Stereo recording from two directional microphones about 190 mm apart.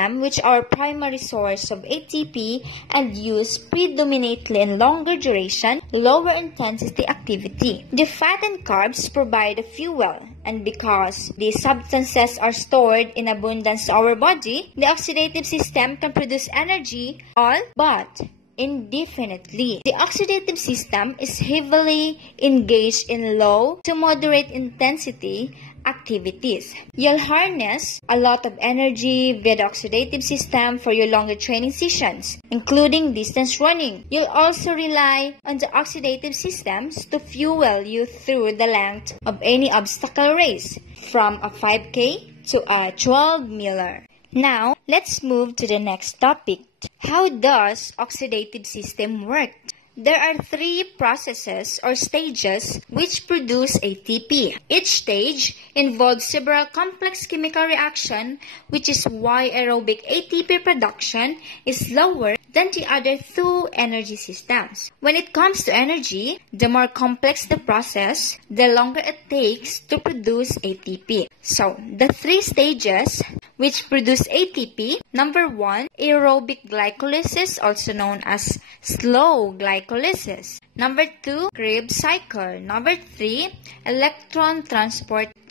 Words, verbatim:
which are primary source of A T P and use predominantly in longer duration, lower intensity activity. The fat and carbs provide a fuel, and because these substances are stored in abundance to our body, the oxidative system can produce energy all but indefinitely. The oxidative system is heavily engaged in low to moderate intensity activities. You'll harness a lot of energy via the oxidative system for your longer training sessions, including distance running. You'll also rely on the oxidative systems to fuel you through the length of any obstacle race, from a five K to a twelve miler. Now, let's move to the next topic. How does oxidative system work? There are three processes or stages which produce A T P. Each stage involves several complex chemical reactions, which is why aerobic A T P production is lower than the other two energy systems. When it comes to energy, the more complex the process, the longer it takes to produce A T P. So, the three stages which produce A T P, number one, aerobic glycolysis, also known as slow glycolysis. Number two, Krebs cycle. Number three, electron transport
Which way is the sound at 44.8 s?
35° left (ahead or behind).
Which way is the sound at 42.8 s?
35° left (ahead or behind).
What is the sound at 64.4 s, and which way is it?
A woman's voice, 55° left (ahead or behind).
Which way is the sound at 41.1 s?
30° left (ahead or behind).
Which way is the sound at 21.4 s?
45° left (ahead or behind).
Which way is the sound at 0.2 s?
40° left (ahead or behind).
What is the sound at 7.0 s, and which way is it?
A woman's voice, 45° left (ahead or behind).